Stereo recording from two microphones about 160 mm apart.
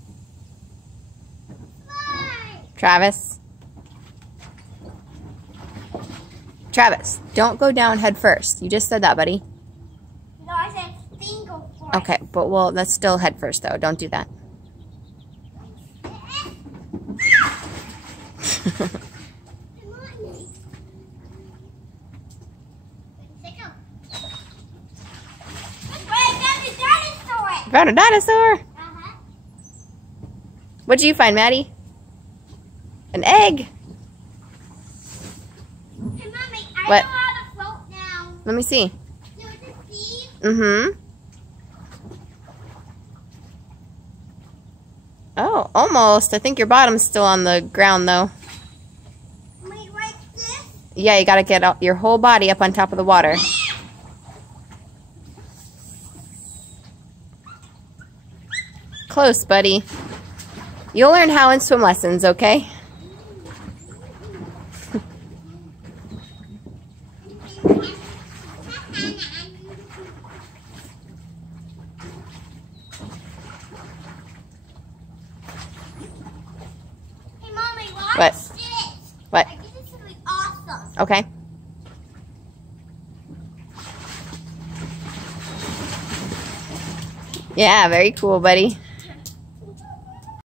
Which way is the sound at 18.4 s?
10° right (ahead or behind).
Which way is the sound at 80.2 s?
5° right (ahead or behind).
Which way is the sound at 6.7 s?
10° right (ahead or behind).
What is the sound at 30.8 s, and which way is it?
Speech, 10° right (ahead or behind).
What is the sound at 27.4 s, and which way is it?
A child's voice, 10° right (ahead or behind).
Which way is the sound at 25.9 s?
5° right (ahead or behind).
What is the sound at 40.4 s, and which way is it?
Speech, 20° right (ahead or behind).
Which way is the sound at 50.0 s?
5° right (ahead or behind).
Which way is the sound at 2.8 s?
10° right (ahead or behind).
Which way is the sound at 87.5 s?
5° right (ahead or behind).